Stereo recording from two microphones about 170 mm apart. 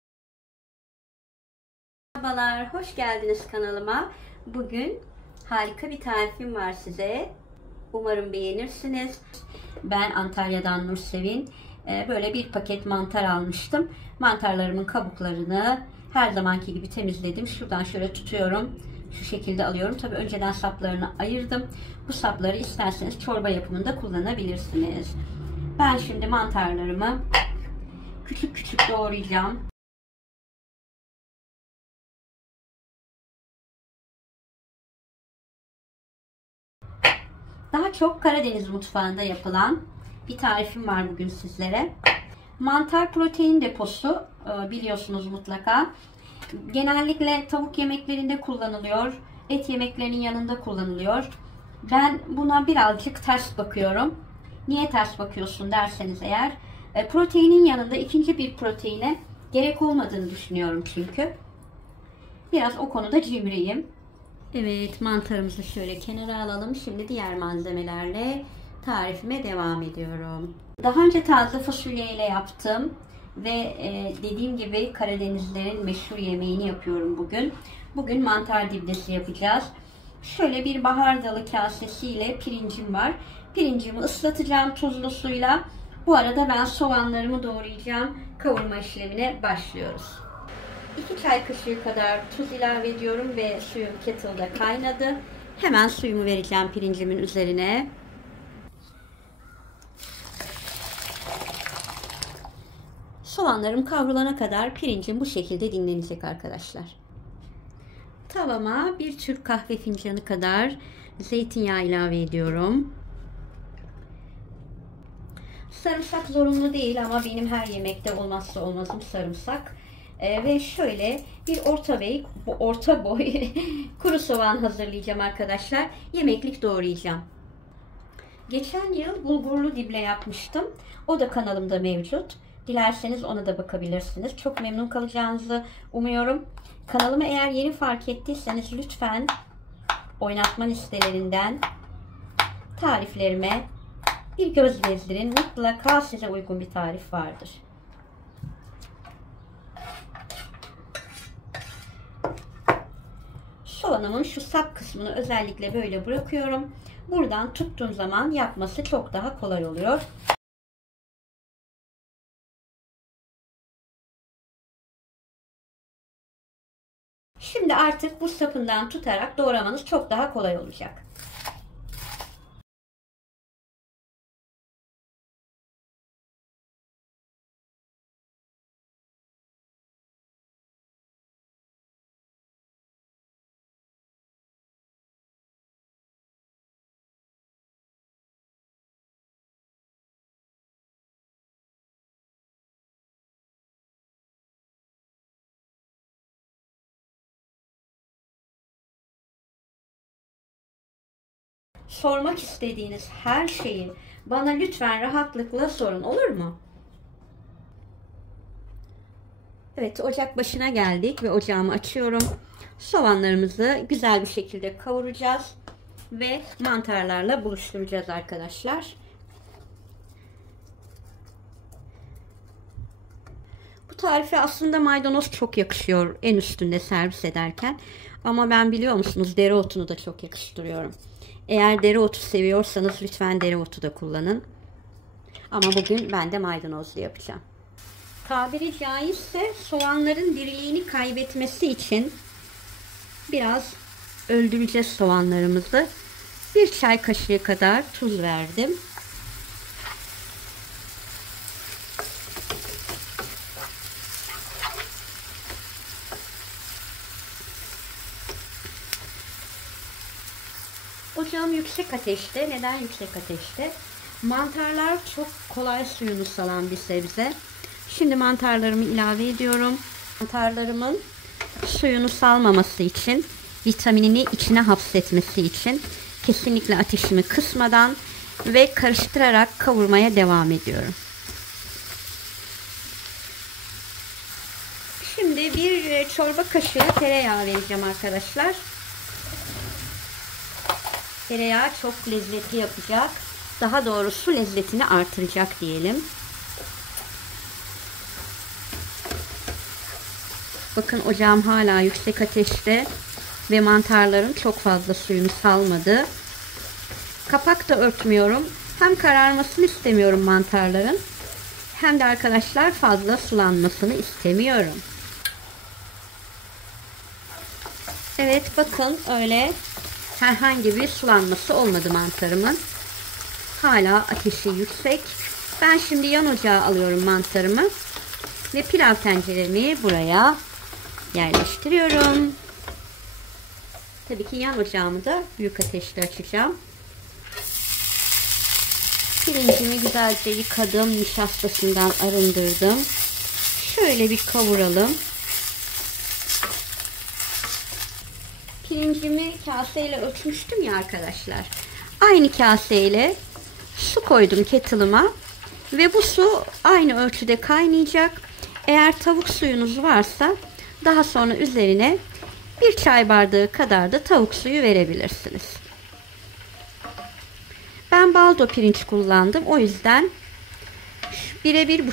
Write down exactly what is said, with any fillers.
Merhabalar, hoş geldiniz kanalıma. Bugün harika bir tarifim var size. Umarım beğenirsiniz. Ben Antalya'dan Nursevin. Böyle bir paket mantar almıştım. Mantarlarımın kabuklarını her zamanki gibi temizledim. Şuradan şöyle tutuyorum. Şu şekilde alıyorum. Tabii önceden saplarını ayırdım. Bu sapları isterseniz çorba yapımında kullanabilirsiniz. Ben şimdi mantarlarımı küçük küçük doğrayacağım. Daha çok Karadeniz mutfağında yapılan bir tarifim var bugün sizlere. Mantar protein deposu, biliyorsunuz mutlaka. Genellikle tavuk yemeklerinde kullanılıyor. Et yemeklerinin yanında kullanılıyor. Ben buna birazcık ters bakıyorum. Niye ters bakıyorsun derseniz eğer, proteinin yanında ikinci bir proteine gerek olmadığını düşünüyorum çünkü. Biraz o konuda cimriyim. Evet, mantarımızı şöyle kenara alalım. Şimdi diğer malzemelerle tarifime devam ediyorum. Daha önce taze fasulye ile yaptım. Ve e, dediğim gibi Karadenizlerin meşhur yemeğini yapıyorum bugün. Bugün mantar dibdesi yapacağız. Şöyle bir bahardalı kasesiyle pirincim var. Pirincimi ıslatacağım tuzlu suyla. Bu arada ben soğanlarımı doğrayacağım. Kavurma işlemine başlıyoruz. iki çay kaşığı kadar tuz ilave ediyorum ve suyum kettle'da kaynadı. Hemen suyumu vereceğim pirincimin üzerine. Soğanlarım kavrulana kadar pirincim bu şekilde dinlenecek arkadaşlar. Tavama bir Türk kahve fincanı kadar zeytinyağı ilave ediyorum. Sarımsak zorunlu değil ama benim her yemekte olmazsa olmazım sarımsak. Ee, ve şöyle bir orta boy, orta boy kuru soğan hazırlayacağım arkadaşlar. Yemeklik doğrayacağım. Geçen yıl bulgurlu dible yapmıştım. O da kanalımda mevcut. Dilerseniz ona da bakabilirsiniz. Çok memnun kalacağınızı umuyorum. Kanalımı eğer yeni fark ettiyseniz lütfen oynatma listelerinden tariflerime bir göz gezdirin. Mutlaka size uygun bir tarif vardır. Soğanımın şu sap kısmını özellikle böyle bırakıyorum. Buradan tuttuğum zaman yapması çok daha kolay oluyor. Şimdi artık bu sapından tutarak doğramanız çok daha kolay olacak. Sormak istediğiniz her şeyi bana lütfen rahatlıkla sorun, olur mu? Evet, ocak başına geldik ve ocağımı açıyorum. Soğanlarımızı güzel bir şekilde kavuracağız ve mantarlarla buluşturacağız arkadaşlar. Bu tarife aslında maydanoz çok yakışıyor en üstünde servis ederken. Ama ben, biliyor musunuz, dereotunu da çok yakıştırıyorum. Eğer dereotu seviyorsanız lütfen dereotu da kullanın. Ama bugün ben de maydanozlu yapacağım. Tabiri caizse soğanların diriliğini kaybetmesi için biraz öldüreceğiz soğanlarımızı. Bir çay kaşığı kadar tuz verdim. Ocağım yüksek ateşte. Neden yüksek ateşte? Mantarlar çok kolay suyunu salan bir sebze. Şimdi mantarlarımı ilave ediyorum. Mantarlarımın suyunu salmaması için, vitaminini içine hapsetmesi için kesinlikle ateşimi kısmadan ve karıştırarak kavurmaya devam ediyorum. Şimdi bir çorba kaşığı tereyağı vereceğim arkadaşlar. Tereyağı çok lezzetli yapacak. Daha doğrusu lezzetini artıracak diyelim. Bakın ocağım hala yüksek ateşte ve mantarların çok fazla suyunu salmadı. Kapak da örtmüyorum. Hem kararmasını istemiyorum mantarların, hem de arkadaşlar fazla sulanmasını istemiyorum. Evet, bakın öyle herhangi bir sulanması olmadı mantarımın. Hala ateşi yüksek. Ben şimdi yan ocağa alıyorum mantarımı ve pilav tenceremi buraya yerleştiriyorum. Tabii ki yan ocağımı da büyük ateşte açacağım. Pirincimi güzelce yıkadım, nişastasından arındırdım. Şöyle bir kavuralım. Pirincimi kaseyle ölçmüştüm ya arkadaşlar. Aynı kaseyle su koydum kettle'ıma ve bu su aynı ölçüde kaynayacak. Eğer tavuk suyunuz varsa daha sonra üzerine bir çay bardağı kadar da tavuk suyu verebilirsiniz. Ben baldo pirinç kullandım. O yüzden birebir bu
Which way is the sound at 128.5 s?
75° left (ahead or behind).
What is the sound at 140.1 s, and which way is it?
A woman's voice, 30° left (ahead or behind).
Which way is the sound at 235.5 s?
15° right (ahead or behind).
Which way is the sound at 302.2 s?
65° right (ahead or behind).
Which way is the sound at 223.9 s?
25° right (ahead or behind).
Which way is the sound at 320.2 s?
65° right (ahead or behind).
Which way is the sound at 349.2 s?
30° right (ahead or behind).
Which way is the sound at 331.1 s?
55° right (ahead or behind).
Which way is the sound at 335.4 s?
45° right (ahead or behind).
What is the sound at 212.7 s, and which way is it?
Speech, 65° right (ahead or behind).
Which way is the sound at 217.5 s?
15° left (ahead or behind).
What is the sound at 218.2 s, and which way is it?
Speech, 25° right (ahead or behind).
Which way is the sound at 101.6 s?
10° left (ahead or behind).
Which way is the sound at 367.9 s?
65° right (ahead or behind).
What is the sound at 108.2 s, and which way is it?
A woman's voice, 70° left (ahead or behind).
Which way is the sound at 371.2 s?
65° right (ahead or behind).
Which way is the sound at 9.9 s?
30° left (ahead or behind).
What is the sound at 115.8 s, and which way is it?
A woman's voice, 65° left (ahead or behind).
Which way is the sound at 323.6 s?
65° right (ahead or behind).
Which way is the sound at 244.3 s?
60° right (ahead or behind).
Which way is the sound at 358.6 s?
55° right (ahead or behind).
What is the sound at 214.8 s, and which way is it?
Speech, 15° left (ahead or behind).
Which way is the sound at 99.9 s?
10° left (ahead or behind).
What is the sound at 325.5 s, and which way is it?
Speech, 65° right (ahead or behind).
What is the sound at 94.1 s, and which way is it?
A woman's voice, 60° left (ahead or behind).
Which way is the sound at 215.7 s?
20° left (ahead or behind).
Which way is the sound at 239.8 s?
55° right (ahead or behind).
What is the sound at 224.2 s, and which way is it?
A woman's voice, 45° right (ahead or behind).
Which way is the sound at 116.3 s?
45° left (ahead or behind).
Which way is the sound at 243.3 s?
50° right (ahead or behind).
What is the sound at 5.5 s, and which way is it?
A woman's voice, 10° left (ahead or behind).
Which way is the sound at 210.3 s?
60° right (ahead or behind).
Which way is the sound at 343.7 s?
45° right (ahead or behind).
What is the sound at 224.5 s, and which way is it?
Speech, 60° right (ahead or behind).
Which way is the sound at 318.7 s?
35° right (ahead or behind).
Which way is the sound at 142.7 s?
30° left (ahead or behind).